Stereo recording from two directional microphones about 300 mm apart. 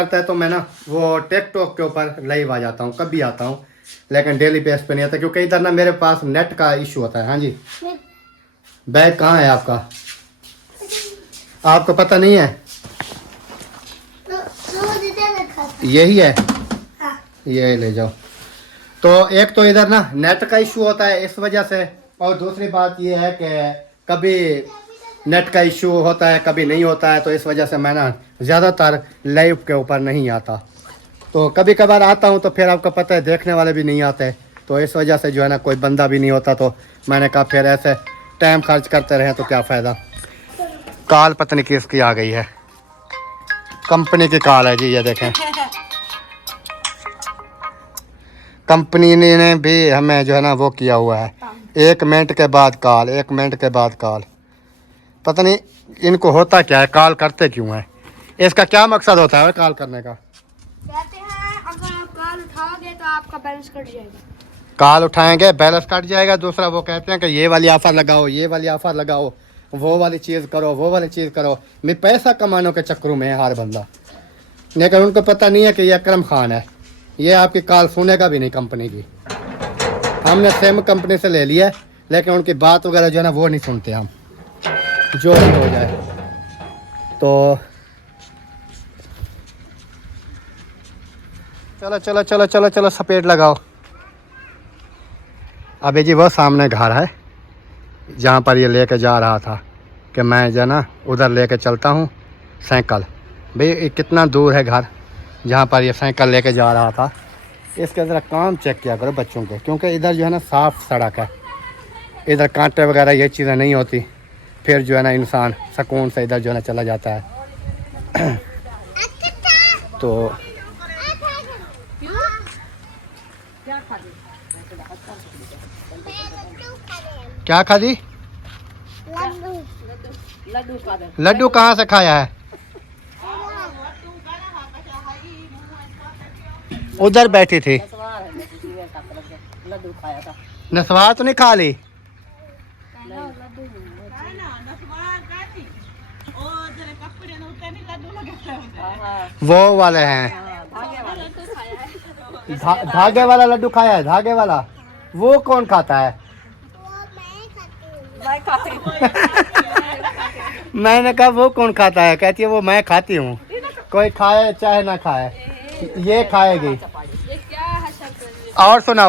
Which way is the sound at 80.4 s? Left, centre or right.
Centre.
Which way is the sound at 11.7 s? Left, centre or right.
Right.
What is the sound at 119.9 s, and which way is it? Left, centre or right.
Speech, centre.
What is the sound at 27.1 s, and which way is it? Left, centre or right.
Speech, right.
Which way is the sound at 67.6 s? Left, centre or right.
Right.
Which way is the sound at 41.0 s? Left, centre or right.
Centre.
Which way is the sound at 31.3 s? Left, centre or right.
Centre.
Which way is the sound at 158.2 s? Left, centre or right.
Centre.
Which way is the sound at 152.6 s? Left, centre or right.
Centre.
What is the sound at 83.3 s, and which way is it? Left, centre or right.
Speech, right.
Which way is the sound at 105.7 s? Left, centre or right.
Centre.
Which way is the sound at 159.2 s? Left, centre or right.
Centre.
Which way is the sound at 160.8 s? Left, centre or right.
Centre.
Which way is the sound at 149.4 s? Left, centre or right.
Centre.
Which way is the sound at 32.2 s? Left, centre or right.
Centre.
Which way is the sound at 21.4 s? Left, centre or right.
Centre.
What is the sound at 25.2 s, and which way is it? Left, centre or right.
Speech, centre.